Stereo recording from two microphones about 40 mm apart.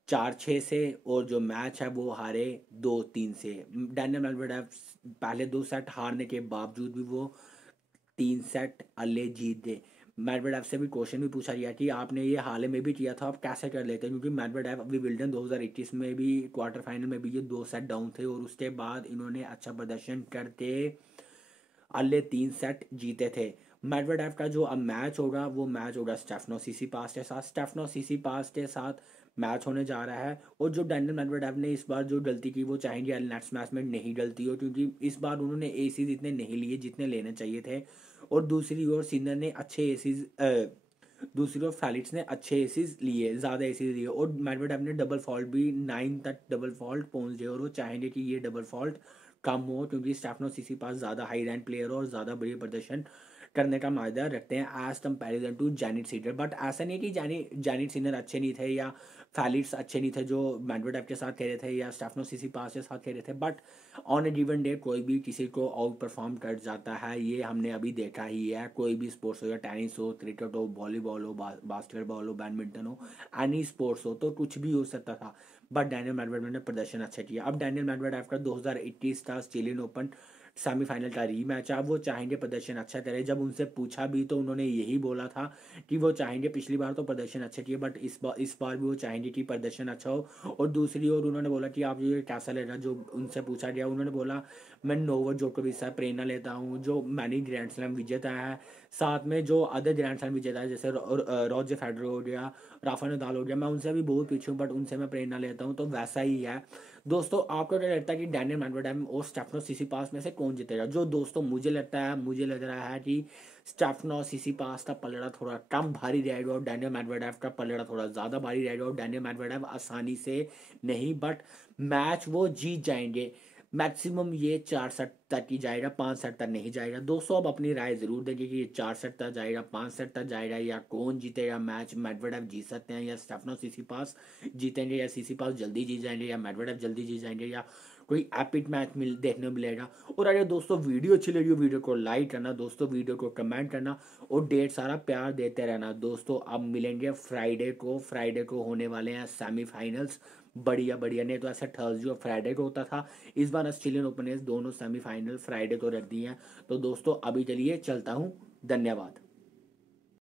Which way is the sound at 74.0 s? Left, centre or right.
Centre.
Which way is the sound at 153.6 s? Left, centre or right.
Right.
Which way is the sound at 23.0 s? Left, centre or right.
Centre.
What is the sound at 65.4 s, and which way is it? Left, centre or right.
Speech, centre.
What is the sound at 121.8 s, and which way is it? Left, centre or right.
Speech, right.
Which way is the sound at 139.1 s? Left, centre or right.
Centre.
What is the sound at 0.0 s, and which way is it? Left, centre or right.
Speech, centre.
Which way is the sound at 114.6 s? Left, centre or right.
Centre.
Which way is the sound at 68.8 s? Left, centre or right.
Centre.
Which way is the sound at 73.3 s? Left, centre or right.
Right.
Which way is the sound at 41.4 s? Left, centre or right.
Centre.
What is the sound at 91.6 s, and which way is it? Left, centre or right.
Speech, centre.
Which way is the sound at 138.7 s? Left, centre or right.
Right.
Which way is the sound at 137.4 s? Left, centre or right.
Centre.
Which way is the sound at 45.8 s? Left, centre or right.
Centre.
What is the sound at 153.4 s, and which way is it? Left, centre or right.
Speech, centre.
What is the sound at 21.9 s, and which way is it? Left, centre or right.
Speech, right.